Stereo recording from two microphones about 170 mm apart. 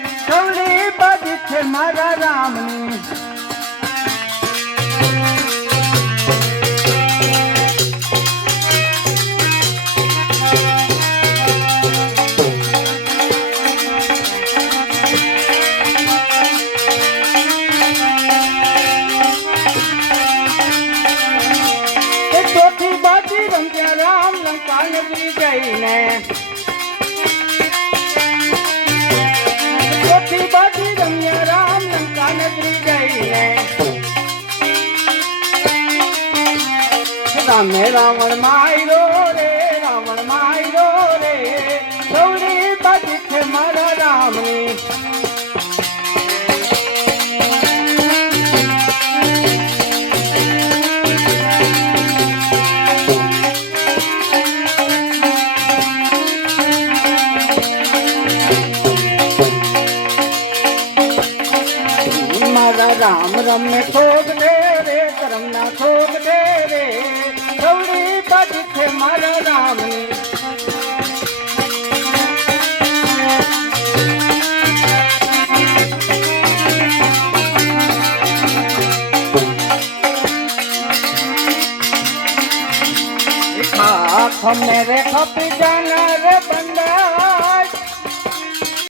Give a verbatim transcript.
કવડી બાજી છે મારા રામની રામ લંકા નગરી જઈને ચોથી બાજી રમ્યા રામ લંકા નગરી જઈને રામે રાવણ માર્યો રે રાવણ માર્યો રે કવડી બાજી છે મારા રામની રામ રમને ઠોક દે રે કરમ ના ઠોક દે રે કવડી બાજી છે મારા રામની આંખ મેરે ખપી જાના રે બંદા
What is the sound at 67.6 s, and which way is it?
Music, 40° right (ahead or behind).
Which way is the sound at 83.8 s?
25° right (ahead or behind).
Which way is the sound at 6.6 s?
40° right (ahead or behind).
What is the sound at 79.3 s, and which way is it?
Music, 30° right (ahead or behind).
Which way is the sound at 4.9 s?
35° right (ahead or behind).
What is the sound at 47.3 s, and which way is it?
Music, 40° right (ahead or behind).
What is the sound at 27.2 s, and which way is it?
Music, 45° right (ahead or behind).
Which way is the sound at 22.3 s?
45° right (ahead or behind).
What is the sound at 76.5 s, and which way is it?
Music, 35° right (ahead or behind).